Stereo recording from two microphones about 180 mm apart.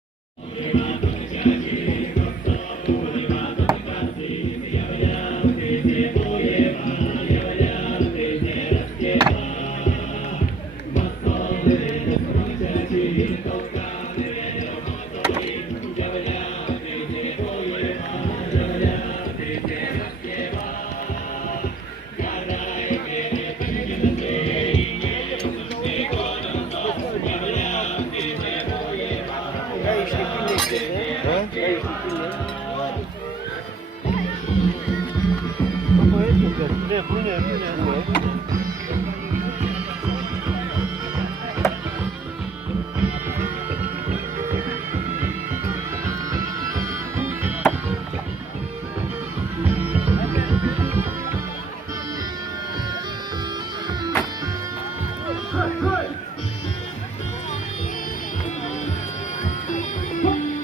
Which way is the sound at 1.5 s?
40° left (ahead or behind).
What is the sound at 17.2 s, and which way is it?
Music, 35° left (ahead or behind).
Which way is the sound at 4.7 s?
40° left (ahead or behind).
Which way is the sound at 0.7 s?
35° left (ahead or behind).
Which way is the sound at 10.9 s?
45° left (ahead or behind).